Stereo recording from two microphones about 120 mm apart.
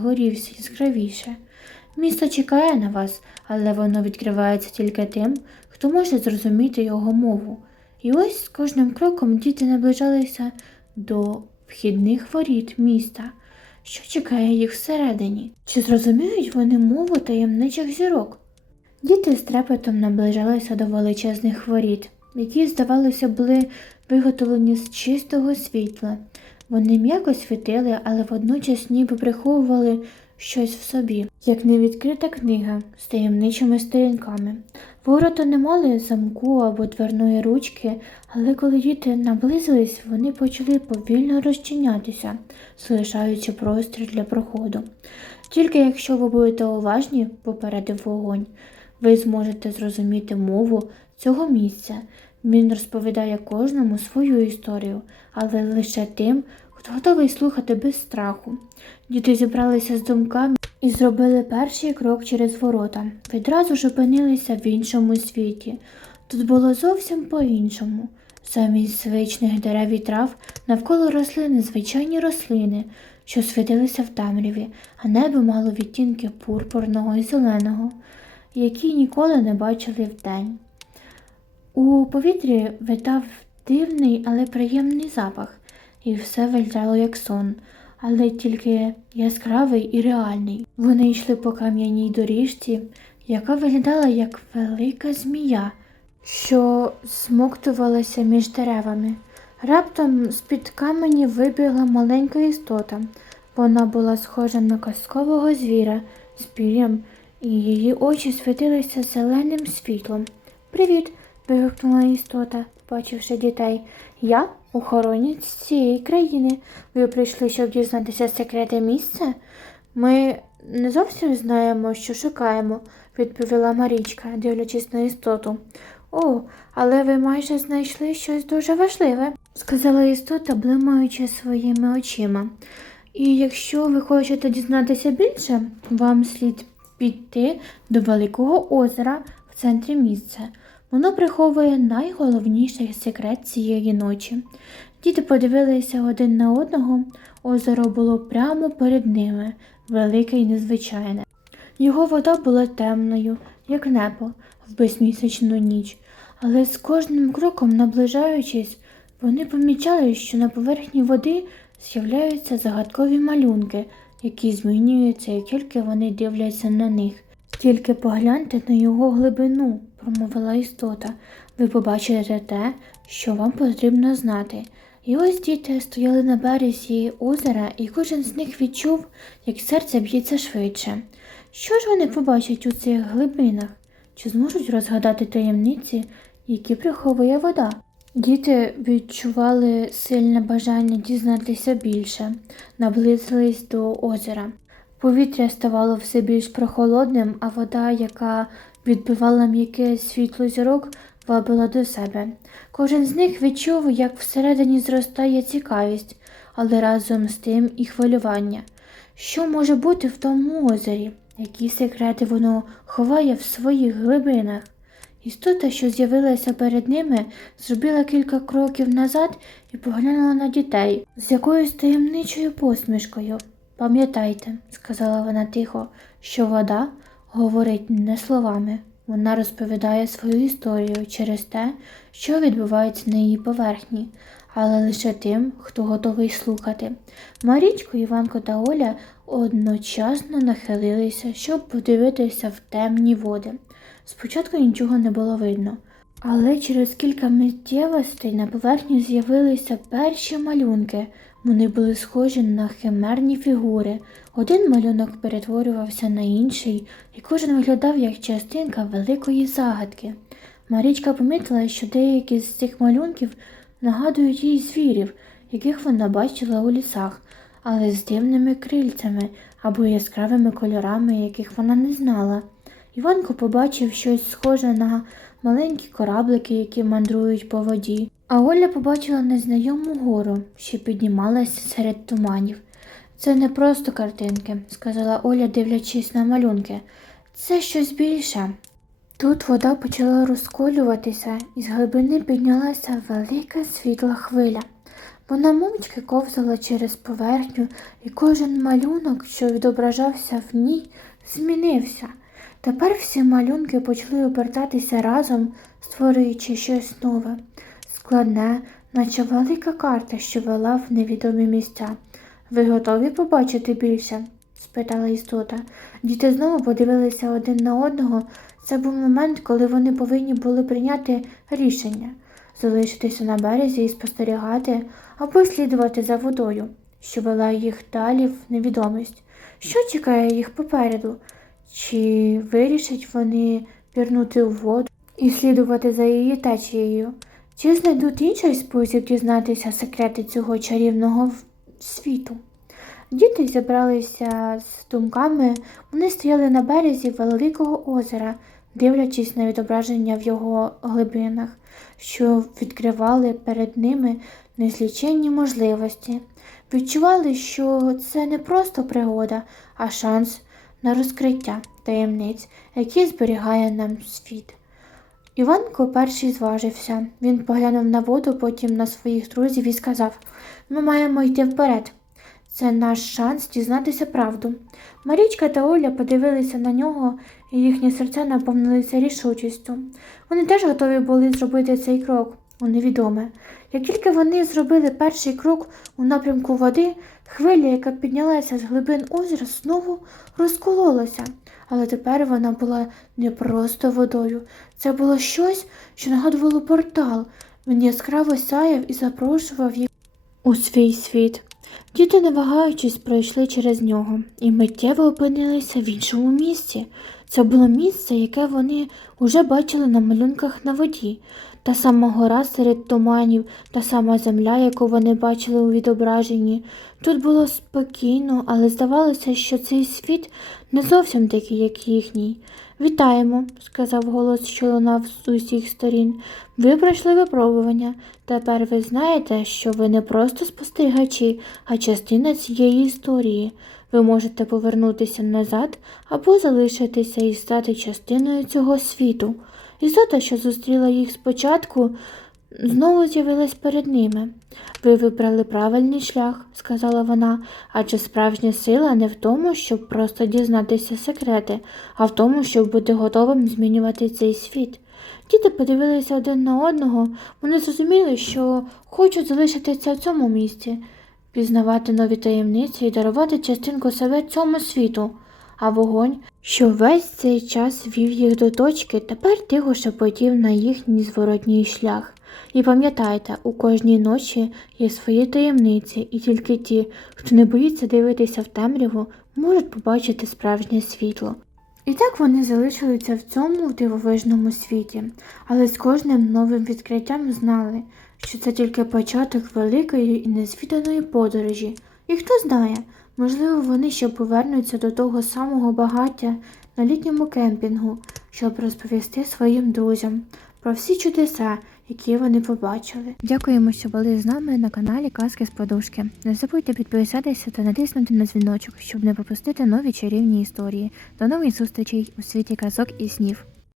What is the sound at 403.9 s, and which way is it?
A woman's voice, 30° left (ahead or behind).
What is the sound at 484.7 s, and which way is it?
Speech, 15° left (ahead or behind).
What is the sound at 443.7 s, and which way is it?
Speech, 45° left (ahead or behind).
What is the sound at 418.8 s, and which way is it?
A woman's voice, 45° left (ahead or behind).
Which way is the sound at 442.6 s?
40° left (ahead or behind).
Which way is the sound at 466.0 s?
55° left (ahead or behind).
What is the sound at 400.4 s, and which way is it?
Speech, 55° left (ahead or behind).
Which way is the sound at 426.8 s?
55° left (ahead or behind).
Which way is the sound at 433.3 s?
45° left (ahead or behind).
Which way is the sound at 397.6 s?
Centre (ahead or behind).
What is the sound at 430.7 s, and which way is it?
A woman's voice, 60° left (ahead or behind).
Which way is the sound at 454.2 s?
45° left (ahead or behind).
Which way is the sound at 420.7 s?
50° left (ahead or behind).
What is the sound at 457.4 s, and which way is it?
Speech, 40° left (ahead or behind).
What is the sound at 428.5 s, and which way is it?
Speech, 40° left (ahead or behind).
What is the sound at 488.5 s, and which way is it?
Speech, 5° left (ahead or behind).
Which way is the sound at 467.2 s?
40° left (ahead or behind).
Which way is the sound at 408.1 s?
45° left (ahead or behind).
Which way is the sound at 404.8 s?
45° left (ahead or behind).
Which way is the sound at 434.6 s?
35° left (ahead or behind).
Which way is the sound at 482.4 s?
15° right (ahead or behind).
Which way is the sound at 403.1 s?
50° left (ahead or behind).